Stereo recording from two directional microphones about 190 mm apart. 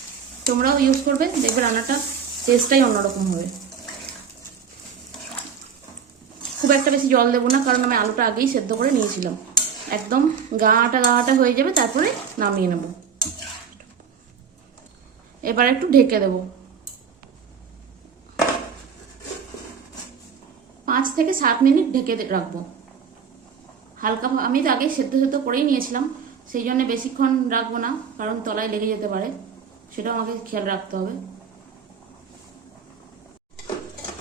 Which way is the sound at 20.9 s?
45° right (ahead or behind).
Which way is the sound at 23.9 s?
50° right (ahead or behind).